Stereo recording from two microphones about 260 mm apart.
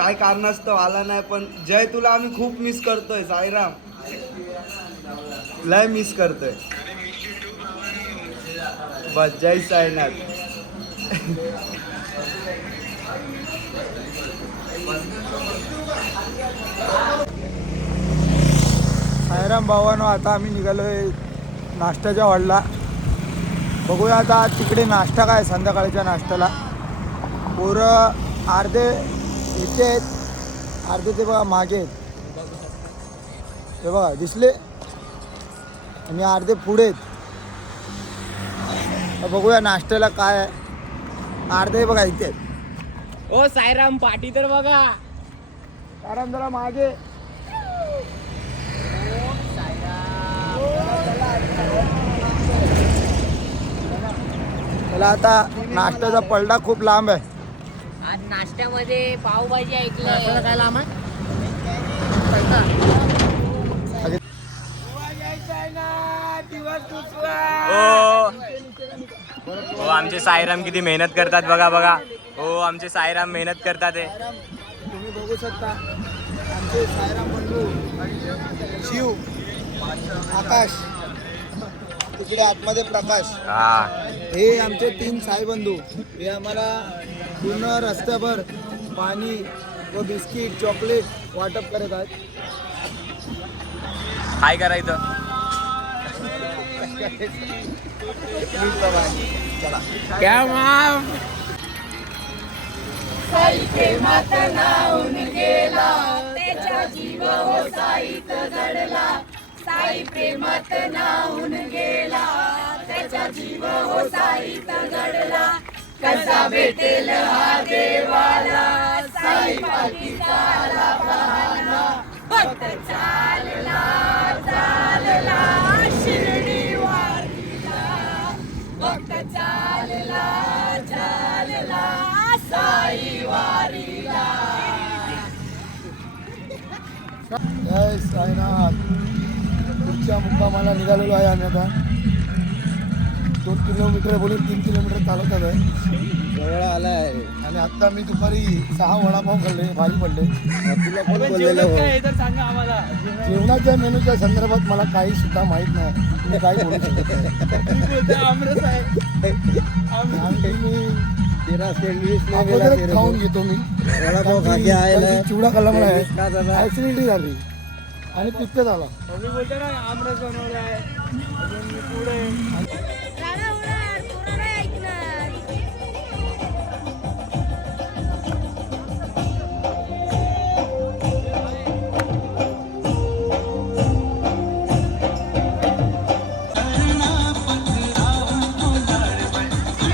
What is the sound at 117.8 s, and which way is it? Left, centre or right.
Choir, right.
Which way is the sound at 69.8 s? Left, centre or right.
Centre.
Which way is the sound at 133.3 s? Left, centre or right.
Right.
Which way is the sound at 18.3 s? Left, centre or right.
Left.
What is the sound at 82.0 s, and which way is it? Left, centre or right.
Speech, right.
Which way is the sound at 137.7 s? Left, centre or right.
Right.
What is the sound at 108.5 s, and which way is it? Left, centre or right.
Child singing, right.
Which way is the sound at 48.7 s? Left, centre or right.
Right.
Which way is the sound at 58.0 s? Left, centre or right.
Right.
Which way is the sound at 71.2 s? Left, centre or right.
Centre.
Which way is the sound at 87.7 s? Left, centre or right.
Right.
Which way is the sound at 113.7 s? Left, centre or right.
Right.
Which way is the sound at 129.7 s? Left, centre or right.
Right.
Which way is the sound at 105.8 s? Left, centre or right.
Right.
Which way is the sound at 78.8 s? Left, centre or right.
Right.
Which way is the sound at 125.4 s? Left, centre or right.
Right.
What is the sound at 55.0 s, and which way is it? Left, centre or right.
Speech, centre.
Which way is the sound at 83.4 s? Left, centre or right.
Centre.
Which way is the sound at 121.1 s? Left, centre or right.
Right.